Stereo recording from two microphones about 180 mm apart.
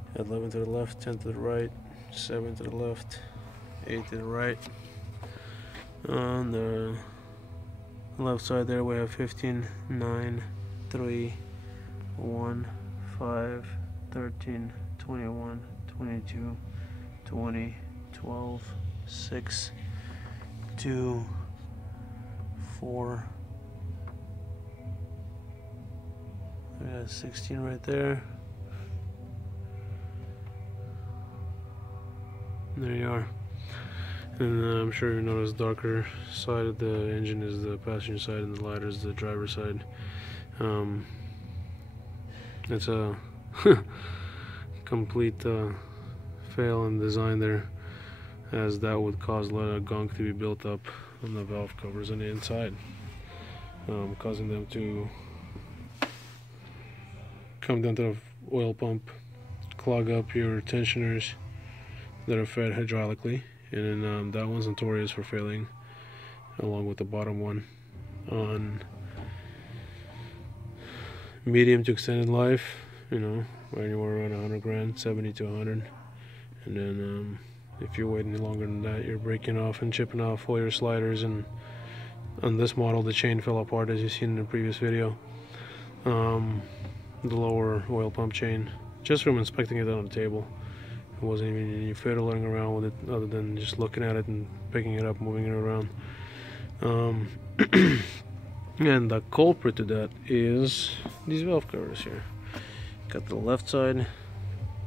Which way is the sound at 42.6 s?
10° right (ahead or behind).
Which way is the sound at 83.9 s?
Centre (ahead or behind).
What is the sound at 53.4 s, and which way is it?
Music, 5° right (ahead or behind).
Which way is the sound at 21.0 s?
5° right (ahead or behind).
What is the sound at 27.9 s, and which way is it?
Speech, 15° right (ahead or behind).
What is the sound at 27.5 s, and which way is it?
Speech, 5° right (ahead or behind).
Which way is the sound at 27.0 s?
25° right (ahead or behind).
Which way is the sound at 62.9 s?
5° right (ahead or behind).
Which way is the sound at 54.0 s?
5° right (ahead or behind).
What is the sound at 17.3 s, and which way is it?
Speech, 10° left (ahead or behind).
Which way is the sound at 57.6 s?
Centre (ahead or behind).